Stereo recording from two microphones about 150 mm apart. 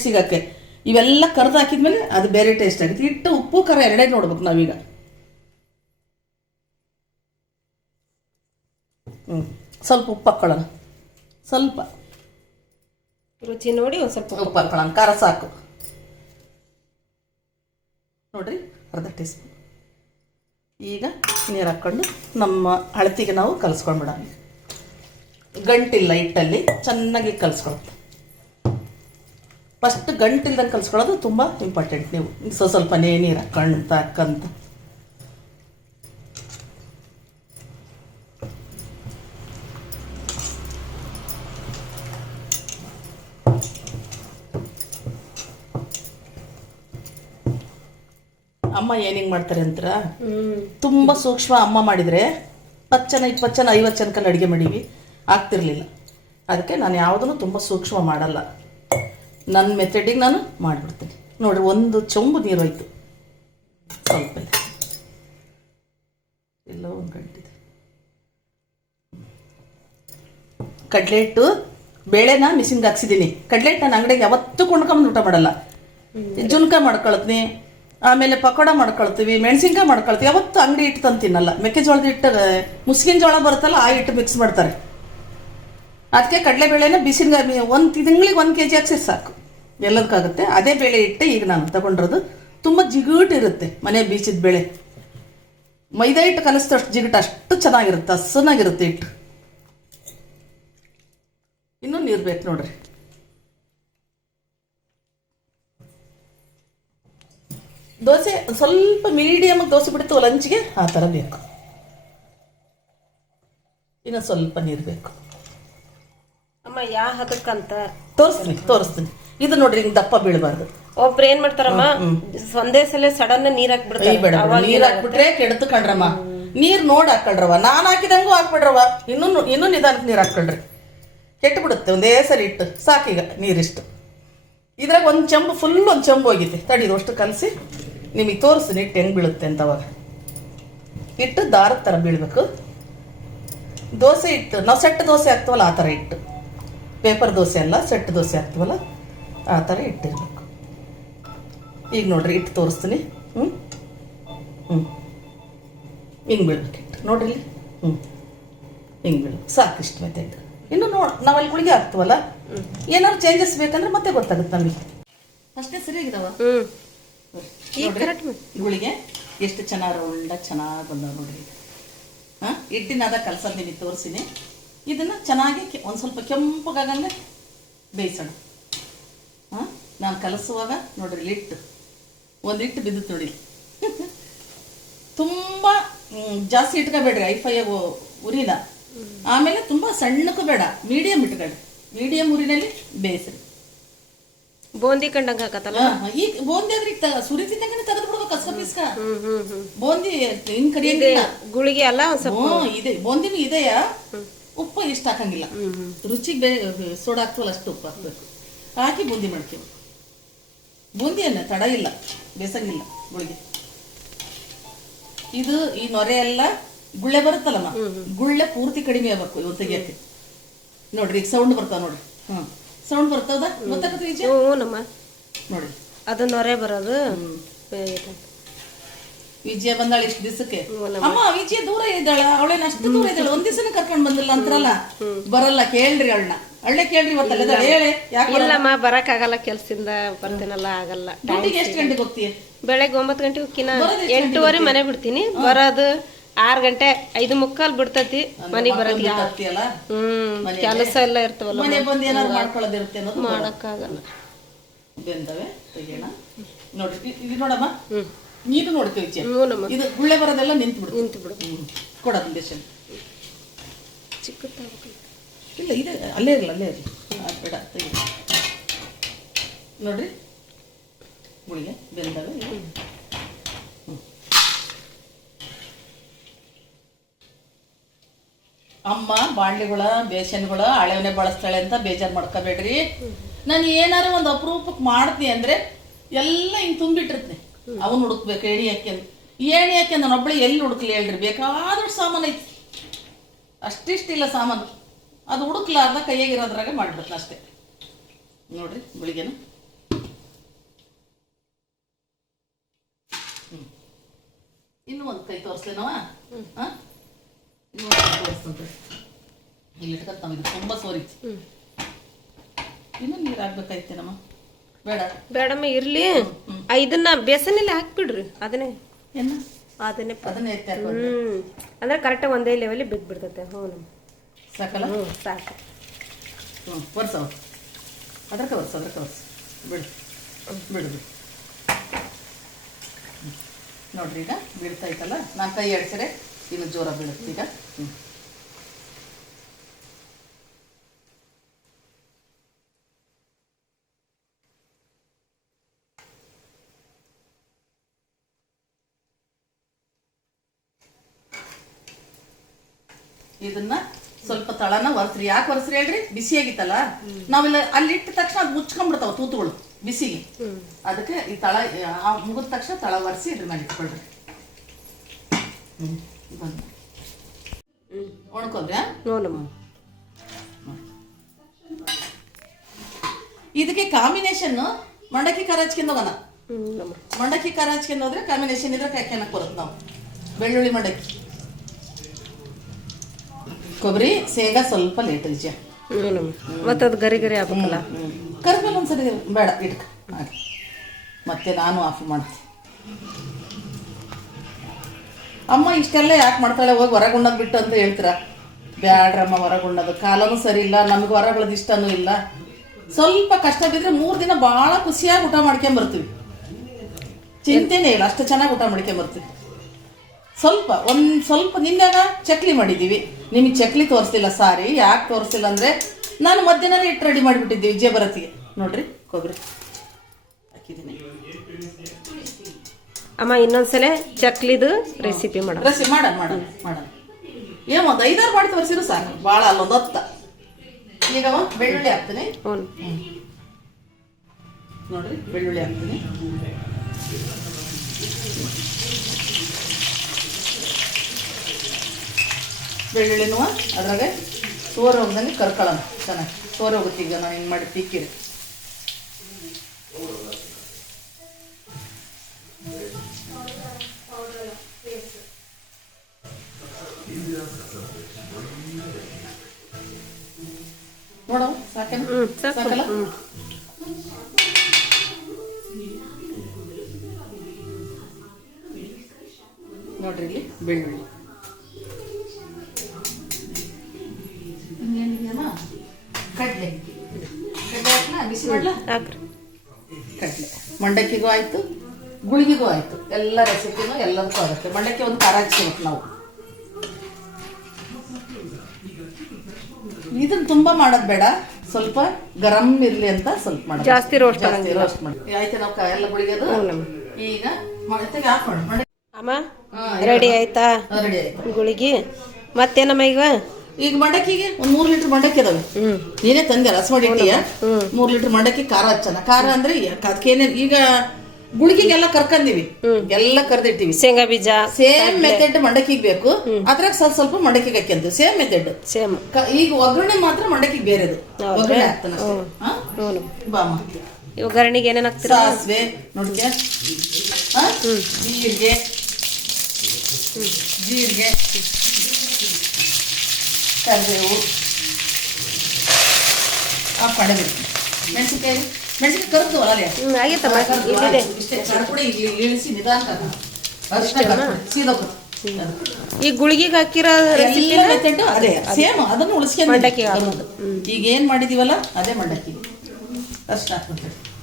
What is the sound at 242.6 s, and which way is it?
A woman's voice, 5° left (ahead or behind).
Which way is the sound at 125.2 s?
35° left (ahead or behind).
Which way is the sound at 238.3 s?
5° left (ahead or behind).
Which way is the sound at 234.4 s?
60° left (ahead or behind).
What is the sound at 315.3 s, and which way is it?
A woman's voice, 5° left (ahead or behind).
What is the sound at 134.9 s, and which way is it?
Speech, 15° left (ahead or behind).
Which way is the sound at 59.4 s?
30° left (ahead or behind).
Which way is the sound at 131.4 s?
20° left (ahead or behind).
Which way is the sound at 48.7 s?
35° left (ahead or behind).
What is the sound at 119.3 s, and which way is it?
A woman's voice, 15° left (ahead or behind).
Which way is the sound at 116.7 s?
15° left (ahead or behind).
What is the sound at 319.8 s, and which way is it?
Speech, 10° left (ahead or behind).